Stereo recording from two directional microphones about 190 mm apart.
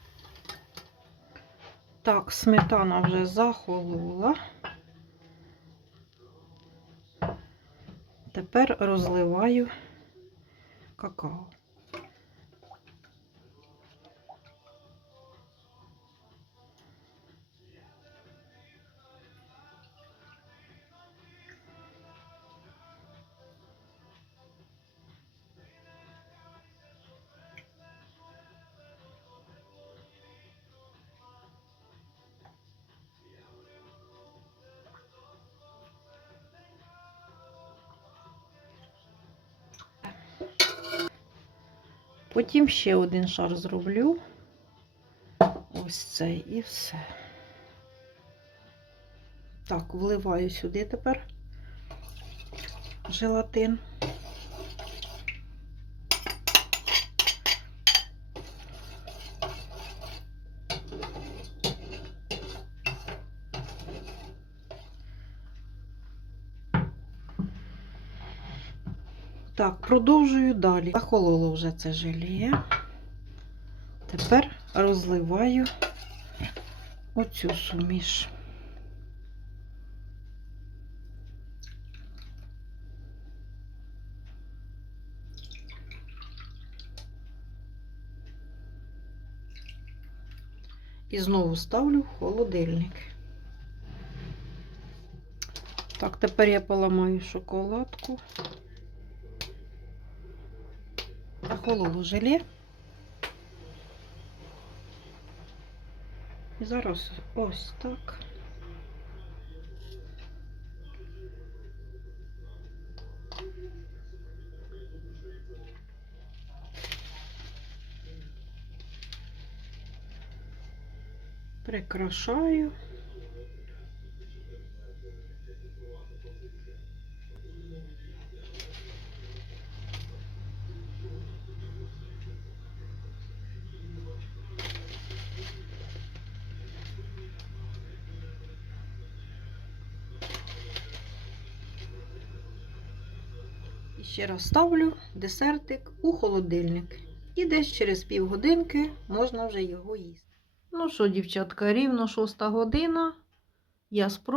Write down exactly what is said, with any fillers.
Так, сметана вже захолола. Тепер розливаю какао. Потім ще один шар зроблю, ось цей, і все. Так, вливаю сюди тепер желатин. Так, продовжую далі. Захололо вже це желе. Тепер розливаю оцю суміш. І знову ставлю в холодильник. Так, тепер я поламаю шоколадку. Захололо желе. І зараз ось так. Прикрашаю. Ще раз ставлю десертик у холодильник. І десь через півгодинки можна вже його їсти. Ну що, дівчатка, рівно шоста година. Я спробую.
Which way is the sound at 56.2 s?
55° right (ahead or behind).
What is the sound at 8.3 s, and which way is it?
Speech, 55° right (ahead or behind).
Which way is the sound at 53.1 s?
60° right (ahead or behind).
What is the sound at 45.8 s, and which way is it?
Speech, 45° right (ahead or behind).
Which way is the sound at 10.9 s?
55° right (ahead or behind).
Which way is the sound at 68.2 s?
55° right (ahead or behind).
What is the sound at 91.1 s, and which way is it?
Speech, 55° right (ahead or behind).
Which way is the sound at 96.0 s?
55° right (ahead or behind).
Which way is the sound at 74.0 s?
55° right (ahead or behind).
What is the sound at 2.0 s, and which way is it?
Speech, 55° right (ahead or behind).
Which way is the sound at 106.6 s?
55° right (ahead or behind).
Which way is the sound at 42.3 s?
50° right (ahead or behind).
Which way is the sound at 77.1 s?
55° right (ahead or behind).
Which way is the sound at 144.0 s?
55° right (ahead or behind).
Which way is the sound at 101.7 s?
55° right (ahead or behind).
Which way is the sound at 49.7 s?
60° right (ahead or behind).